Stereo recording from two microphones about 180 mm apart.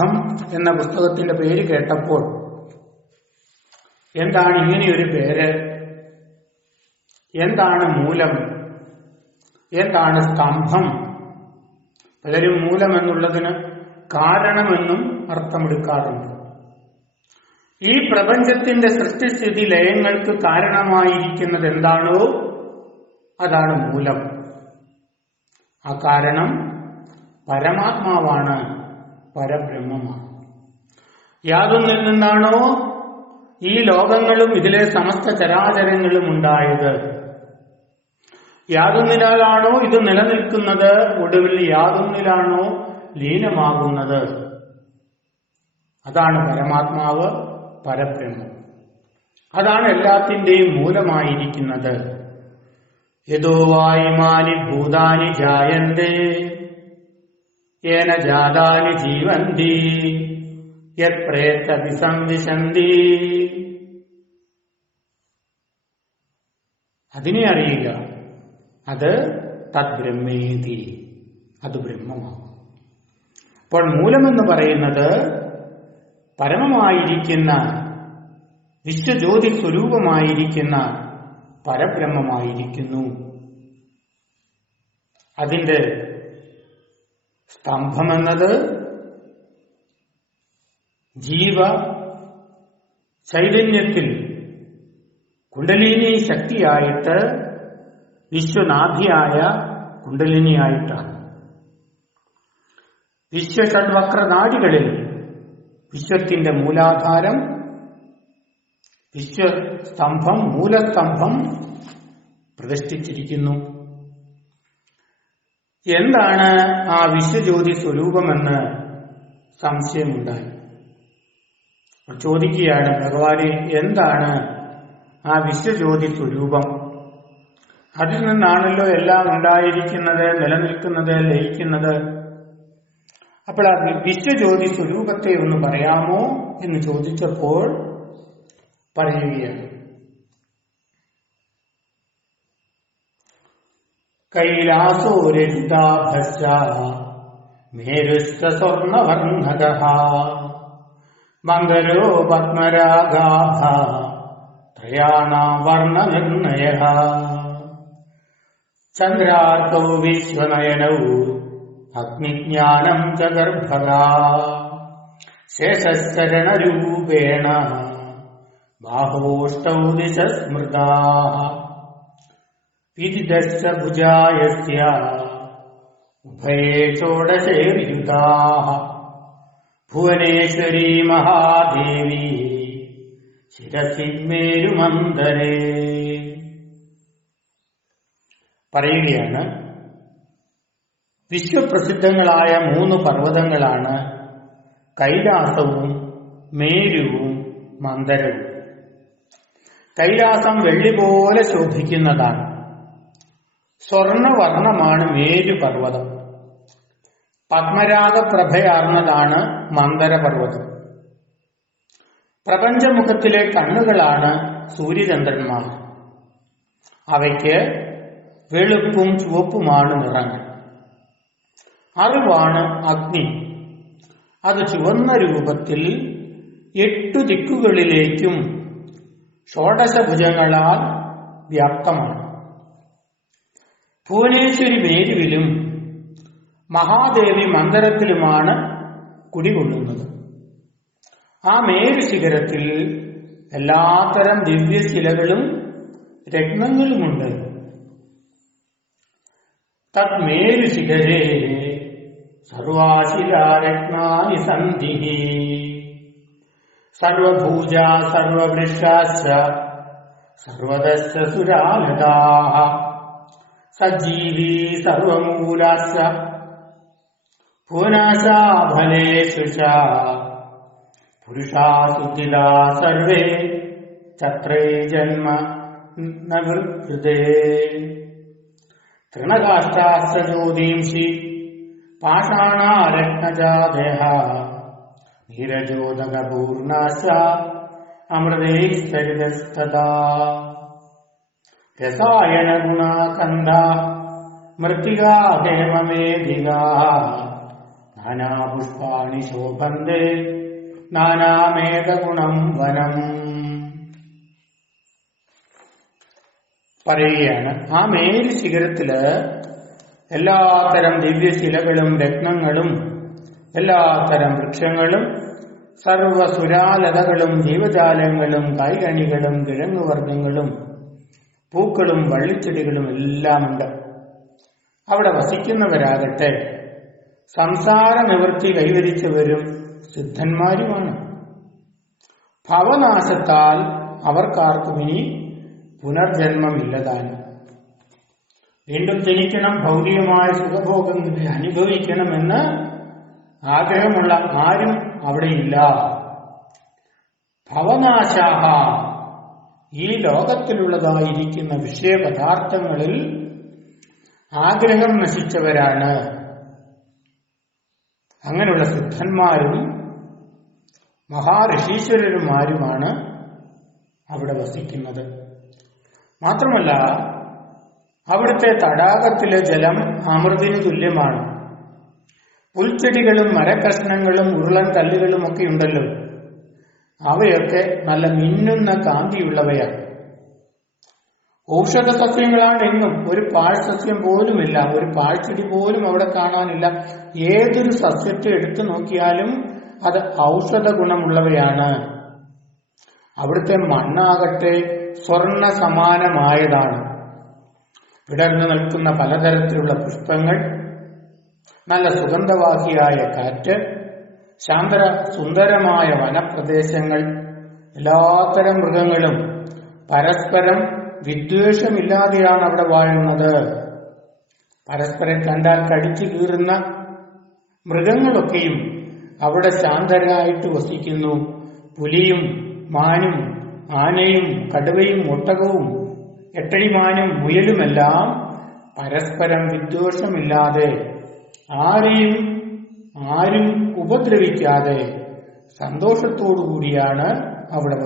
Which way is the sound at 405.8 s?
25° right (ahead or behind).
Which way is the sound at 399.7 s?
Centre (ahead or behind).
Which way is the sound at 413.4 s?
Centre (ahead or behind).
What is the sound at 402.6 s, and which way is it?
A man's voice, 20° right (ahead or behind).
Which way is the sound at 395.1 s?
20° right (ahead or behind).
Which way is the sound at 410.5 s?
Centre (ahead or behind).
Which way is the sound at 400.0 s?
20° right (ahead or behind).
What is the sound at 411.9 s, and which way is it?
A man's voice, 20° right (ahead or behind).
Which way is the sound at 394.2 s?
Centre (ahead or behind).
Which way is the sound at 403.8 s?
Centre (ahead or behind).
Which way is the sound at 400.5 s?
Centre (ahead or behind).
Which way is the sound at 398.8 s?
25° right (ahead or behind).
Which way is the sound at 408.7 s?
20° right (ahead or behind).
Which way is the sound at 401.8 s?
Centre (ahead or behind).